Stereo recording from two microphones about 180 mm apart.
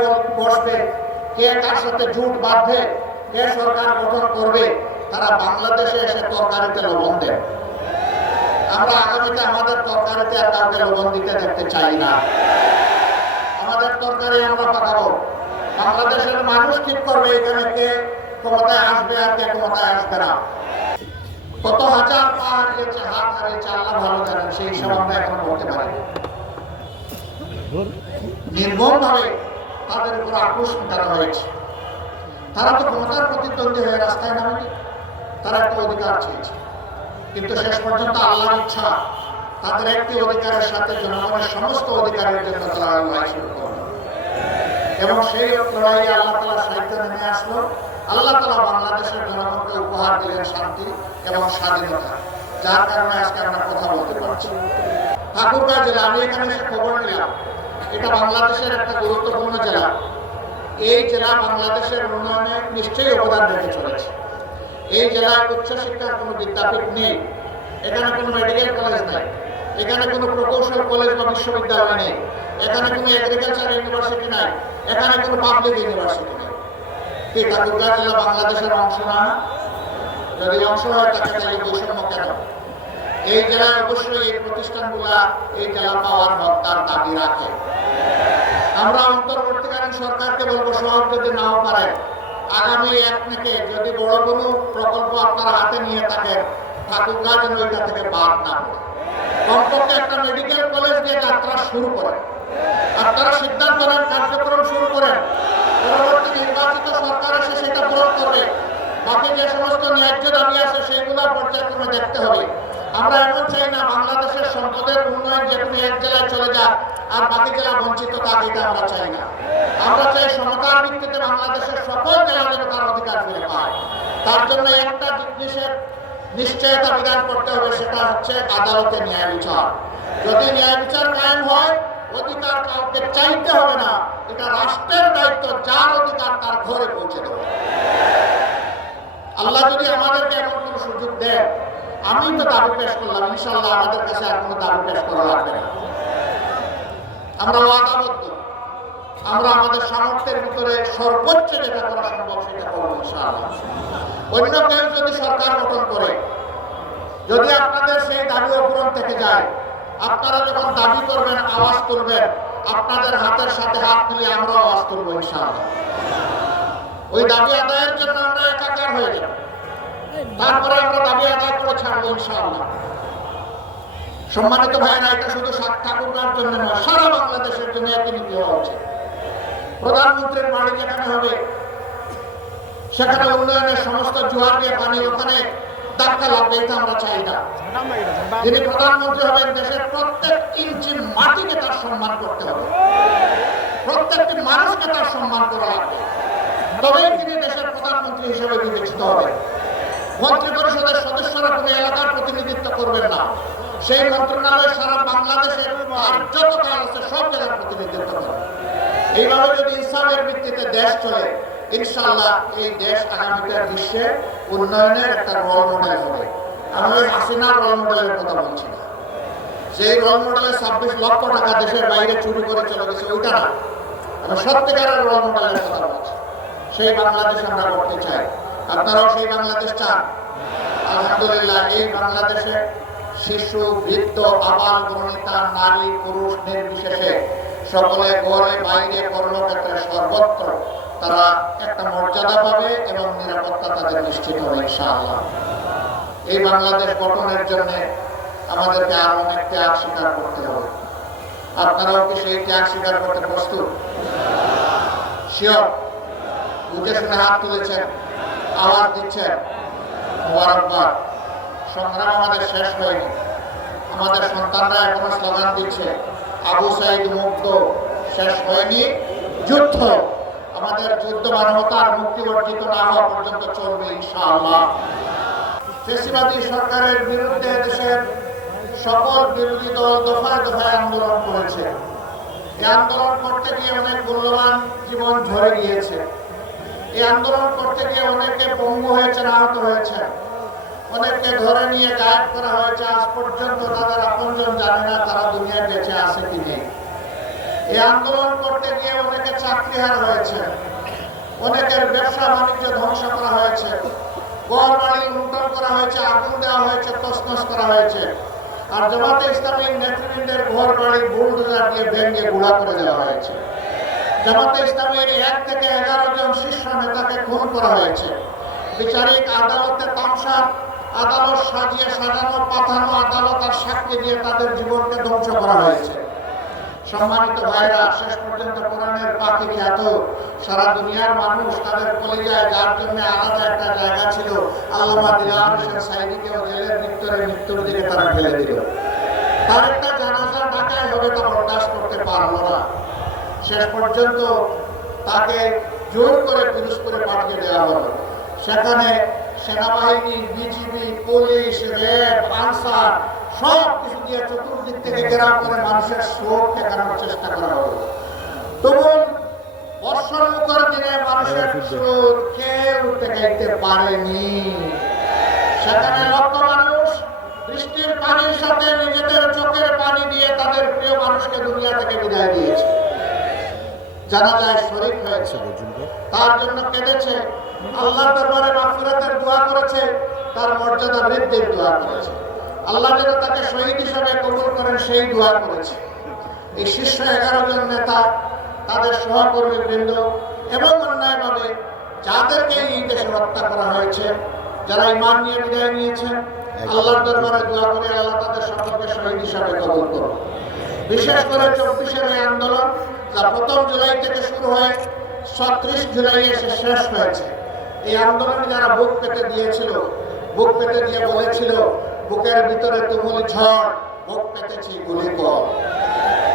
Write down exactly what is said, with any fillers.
বসবে, কে কার সাথে জোট বাঁধবে, কে সরকার গঠন করবে, তারা বাংলাদেশে এসে তরকারিতে লবণ দেয়। আমরা আগামীতে আমাদের তরকারিতে আর কাউকে লবণ দিতে দেখতে চাই না। আমাদের তরকারি আমরা পাকাবো। বাংলাদেশের মানুষ ঠিক করবে এখানে কে ক্ষমতায় আসবে আর কে ক্ষমতায় আসবে না। কত হাজার পা হারিয়েছে, হাত হারিয়েছে, আল্লাহ ভালো জানেন। সেই হিসাব আমরা এখন বলতে পারি। নির্মম ভাবে তাদের উপর আক্রোশ মেটানো হয়েছে। তারা তো ক্ষমতার প্রতিদ্বন্দ্বী হয়ে রাস্তায় নামেনি, তারা একটা অধিকার চেয়েছে, কিন্তু শেষ পর্যন্ত আল্লাহর ইচ্ছা তাদের একটি অধিকারের সাথে জনগণের সমস্ত অধিকারের জন্য তারা লড়াই শুরু করলো এবং সেই লড়াই আল্লাহ তাআলা সাহিত্য নেমে আসলো। আল্লাহ তাআলা বাংলাদেশের জনগণকে উপহার দিলেন শান্তি এবং স্বাধীনতা, যার কারণে আজকে আমরা কথা বলতে পারছি। ঠাকুরগাঁ জেলা, আমি এখানে খবর নিলাম, এটা বাংলাদেশের একটা গুরুত্বপূর্ণ জেলা। এই জেলা বাংলাদেশের উন্নয়নে নিশ্চয়ই অবদান রেখে চলেছে। এই জেলায় উচ্চশিক্ষার কোনো বিদ্যাপীঠ নেই, এখানে কোনো মেডিকেল কলেজ নেই, এখানে কোনো প্রকৌশল কলেজ বা বিশ্ববিদ্যালয় নেই, এখানে কোনো এগ্রিকালচার ইউনিভার্সিটি নাই, এখানে কোনো পাবলিক ইউনিভার্সিটি নেই। এই ঠাকুরগাঁ জেলা বাংলাদেশের অংশ না? যদি অংশ হয় তাকে চাই বৈষম্য কেন? এই জেলায় অবশ্যই এই প্রতিষ্ঠানগুলা এই জেলা পাওয়ার হকদার দাবি রাখে। আমরা অন্তর্বর্তীকালীন সরকারকে বলবো, সব যদি নাও পারে আগামী এক থেকে যদি বড় কোনো প্রকল্প আপনারা হাতে নিয়ে থাকেন, ঠাকুরগাঁ যেন ওইটা থেকে বাদ না পড়ে। কমপক্ষে একটা মেডিকেল কলেজ দিয়ে যাত্রা শুরু করেন। আপনারা সিদ্ধান্ত নেন, কার্যক্রম শুরু করেন। পরবর্তী নির্বাচিত সরকার এসে সেটা পূরণ করবে। বাকি যে সমস্ত ন্যায্য দাবি আছে সেইগুলো পর্যায়ক্রমে দেখতে হবে। আমরা এমন চাই না বাংলাদেশের সম্পদের উন্নয়ন যে কোনো এক জেলায় চলে যাক আর বাকি জেলা বঞ্চিত থাক, এটা আমরা চাই না। আমরা চাই সমতার ভিত্তিতে বাংলাদেশের সকল জেলা যেন তার অধিকার ফিরে পায়। তার জন্য একটা জিনিসের নিশ্চয়তা বিধান করতে হবে, সেটা হচ্ছে আদালতে ন্যায় বিচার। যদি ন্যায় বিচার কায়েম হয়, অধিকার কাউকে চাইতে হবে না, এটা রাষ্ট্রের দায়িত্ব, যার অধিকার তার ঘরে পৌঁছে দেবে। আল্লাহ যদি আমাদেরকে এমন কোনো সুযোগ দেয়, আমি তো দাবি পেশ করলাম, ইনশাআল্লাহ আমাদের কাছে আর কোনো দাবি পেশ করা লাগবে না। আমরা ওয়াদাবদ্ধ, আমরা আমাদের সামর্থ্যের ভিতরে সর্বোচ্চ যেটা করা সম্ভব সেটা করবো ইনশাআল্লাহ। অন্য কেউ যদি সরকার গঠন করে, যদি আপনাদের সেই দাবি অপূরণ থেকে যায়, আপনারা যখন দাবি করবেন, আওয়াজ তুলবেন, আপনাদের হাতের সাথে হাত মিলিয়ে আমরা আওয়াজ তুলব ইনশাআল্লাহ। ওই দাবি আদায়ের জন্য আমরা একাকার হয়ে যাব, তারপরে আমরা দাবি আদায় করে ছাড়বো ইনশাআল্লাহ। সম্মানিত ভাইয়েরা, এটা শুধু ঠাকুরগাঁর জন্য নয়, সারা বাংলাদেশের জন্য একই নীতি হওয়া উচিত। প্রধানমন্ত্রীর বাড়ি যেখানে হবে সেখানে উন্নয়নের সমস্ত জোয়ার দিয়ে পানি ওখানে ধাক্কা লাগবে, এটা আমরা চাই না। যিনি প্রধানমন্ত্রী হবেন, দেশের প্রত্যেক ইঞ্চি মাটিকে তার সম্মান করতে হবে, প্রত্যেকটি মানুষকে তার সম্মান করা লাগবে, তবেই তিনি দেশের প্রধানমন্ত্রী হিসেবে বিবেচিত হবেন। মন্ত্রী পরিষদের সদস্যরা কোনো এলাকার প্রতিনিধিত্ব করবেন না, সেই মন্ত্রণালয় সারা বাংলাদেশে আর যত কাজ আছে সব জায়গার প্রতিনিধিত্ব করবে। এইভাবে যদি ইসলামের ভিত্তিতে দেশ চলে, ইনশাআল্লাহ এই দেশ আগামীকার বিশ্বে উন্নয়নের একটা রোল মডেল হবে। আমি হাসিনার রোল মডেলের কথা বলছি না, সেই রোল মডেলে ছাব্বিশ লক্ষ টাকা দেশের বাইরে চুরি করে চলে গেছে ওইটা না, আমি সত্যিকারের রোল মডেলের কথা বলছি। সেই বাংলাদেশ আমরা করতে চাই। আপনারাও সেই বাংলাদেশ চান? আলহামদুলিল্লাহ। এই বাংলাদেশে শিশু, বৃদ্ধ, আবাল বনিতা, নারী পুরুষ নির্বিশেষে সকলে ঘরে বাইরে কর্মক্ষেত্রে সর্বত্র তারা একটা মর্যাদা পাবে এবং নিরাপত্তা তাদের নিশ্চিত হবে ইনশাআল্লাহ। এই বাংলাদেশ গঠনের জন্য আমাদেরকে আরো অনেক ত্যাগ স্বীকার করতে হবে। আপনারাও কি সেই ত্যাগ স্বীকার করতে প্রস্তুত? শিওর? বুঝে শুনে হাত তুলেছেন, আওয়াজ দিচ্ছেন, মুবারকবাদ। সংগ্রাম আমাদের শেষ হয়নি। আমাদের সন্তানরা এখনো স্লোগান দিচ্ছে, আবু সাইদ মুক্ত, শেষ হয়নি যুদ্ধ। আমাদের যুদ্ধ মানবতার মুক্তি অর্জিত না হওয়া পর্যন্ত চলবে ইনশাআল্লাহ। ফ্যাসিবাদী সরকারের বিরুদ্ধে দেশের সকল বিরোধী দল দফায় দফায় আন্দোলন করেছে। এই আন্দোলন করতে গিয়ে অনেক মূল্যবান জীবন ঝরে গিয়েছে। এই আন্দোলন করতে গিয়ে অনেকে পঙ্গু হয়েছেন, আহত হয়েছেন, অনেককে ধরে নিয়ে গায়েব করা হয়েছে। আজ পর্যন্ত তাদের আপনজন জানে না তারা দুনিয়ায় বেঁচে আছে কি নেই। এই আন্দোলন করতে গিয়ে অনেকে চাকরিহারা হয়েছে, অনেকের ব্যবসা বাণিজ্য ধ্বংস করা হয়েছে, ঘর বাড়ি লুণ্ঠন করা হয়েছে, আগুন দেওয়া হয়েছে, তছনছ করা হয়েছে। আর জামাতে ইসলামী নেতৃবৃন্দের ঘর বাড়ি বুলডোজার দিয়ে ভেঙে গুঁড়া করে দেওয়া হয়েছে। জামাতে ইসলামীর এক থেকে এগারো জন শীর্ষ নেতাকে খুন করা হয়েছে। বিচারিক আদালতে তামসা আদালত সাজিয়ে সাজানো পাঠানো আদালত আর সাক্ষী দিয়ে তাদের জীবনকে ধ্বংস করা হয়েছে। সম্মানিত ভাইরা, শেষ পর্যন্ত কোরআনের পাখি খ্যাত সারা দুনিয়ার মানুষ তাদের কলিজায়, যার জন্য আলাদা একটা জায়গা ছিল, আল্লামা দিলওয়ার হোসেন সাঈদীকেও জেলের মৃত্যুর মৃত্যুর দিকে তারা ফেলে দিল। তার একটা জানাজা ঢাকায় হবে, তা বরদাস্ত করতে পারলো না। শেষ পর্যন্ত তাকে জোর করে পিরোজপুরে পাঠিয়ে দেওয়া হলো। সেখানে সেনাবাহিনী, বিজিবি, পুলিশ, র্যাব, আনসার সব কিছু দিয়ে চতুর্দিক থেকে ঘেরাও করে মানুষের শোক ঠেকানোর চেষ্টা করা হলো। তবুও বর্ষণমুখর দিনে মানুষের স্রোত কেউ ঠেকাইতে পারেনি। সেখানে লক্ষ মানুষ বৃষ্টির পানির সাথে নিজেদের চোখের পানি দিয়ে তাদের প্রিয় মানুষকে দুনিয়া থেকে বিদায় দিয়েছে, জানাজায় শরীক হয়েছে, তার জন্য কেঁদেছে, আল্লাহর দরবারে মাগফিরাতের দোয়া করেছে, তার মর্যাদা বৃদ্ধির দোয়া করেছে। আল্লাহ যেন তাকে শহীদ হিসেবে কবুল করেন সেই দোয়া করেছে। এই শীর্ষ এগারো জন নেতা, তাদের সহকর্মী বৃন্দ এবং অন্যায়ভাবে যাদেরকে এই দেশে হত্যা করা হয়েছে, যারা ঈমান নিয়ে বিদায় নিয়েছেন, আল্লাহর দরবারে দোয়া করে আল্লাহ তাদের সকলকে শহীদ হিসাবে কবুল করুন। বিশেষ করে চব্বিশের এই আন্দোলন যা প্রথম জুলাই থেকে শুরু হয়ে ছত্রিশ জুলাই এসে শেষ হয়েছে, এই আন্দোলনে যারা বুক পেতে দিয়েছিল, বুক পেতে দিয়ে বলেছিল বুকের ভিতরে তুমুল ঝড়, বুক পেতেছি গুলি কর।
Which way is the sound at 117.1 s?
15° left (ahead or behind).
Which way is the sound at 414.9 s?
15° left (ahead or behind).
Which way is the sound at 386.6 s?
15° left (ahead or behind).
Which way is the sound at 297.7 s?
15° left (ahead or behind).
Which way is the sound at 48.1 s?
15° left (ahead or behind).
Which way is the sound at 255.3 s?
15° left (ahead or behind).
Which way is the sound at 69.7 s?
15° left (ahead or behind).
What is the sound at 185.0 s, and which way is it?
A man's voice, 15° left (ahead or behind).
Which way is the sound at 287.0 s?
15° left (ahead or behind).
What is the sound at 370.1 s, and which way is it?
A man's voice, 20° left (ahead or behind).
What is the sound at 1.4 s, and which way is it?
A man's voice, 15° left (ahead or behind).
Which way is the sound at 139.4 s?
15° left (ahead or behind).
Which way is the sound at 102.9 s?
15° left (ahead or behind).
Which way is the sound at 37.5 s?
15° left (ahead or behind).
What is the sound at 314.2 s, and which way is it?
A man's voice, 15° left (ahead or behind).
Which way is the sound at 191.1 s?
15° left (ahead or behind).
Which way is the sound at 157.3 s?
15° left (ahead or behind).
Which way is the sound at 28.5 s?
15° left (ahead or behind).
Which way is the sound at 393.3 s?
15° left (ahead or behind).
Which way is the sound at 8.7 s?
15° left (ahead or behind).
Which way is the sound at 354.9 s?
15° left (ahead or behind).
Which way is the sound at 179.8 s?
15° left (ahead or behind).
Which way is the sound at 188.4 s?
15° left (ahead or behind).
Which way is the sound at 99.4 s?
15° left (ahead or behind).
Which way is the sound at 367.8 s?
15° left (ahead or behind).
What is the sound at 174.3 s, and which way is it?
A man's voice, 15° left (ahead or behind).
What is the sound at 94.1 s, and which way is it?
A man's voice, 15° left (ahead or behind).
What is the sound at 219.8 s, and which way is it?
A man's voice, 15° left (ahead or behind).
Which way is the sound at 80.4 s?
15° left (ahead or behind).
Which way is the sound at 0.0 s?
15° left (ahead or behind).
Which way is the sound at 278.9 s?
15° left (ahead or behind).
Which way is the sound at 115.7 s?
15° left (ahead or behind).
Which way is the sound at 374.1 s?
15° left (ahead or behind).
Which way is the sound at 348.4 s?
15° left (ahead or behind).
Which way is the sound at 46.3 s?
15° left (ahead or behind).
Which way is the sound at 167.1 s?
15° left (ahead or behind).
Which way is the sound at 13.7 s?
15° left (ahead or behind).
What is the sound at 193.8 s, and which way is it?
A man's voice, 15° left (ahead or behind).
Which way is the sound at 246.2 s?
15° left (ahead or behind).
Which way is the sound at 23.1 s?
15° left (ahead or behind).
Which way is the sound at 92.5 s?
15° left (ahead or behind).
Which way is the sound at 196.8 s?
15° left (ahead or behind).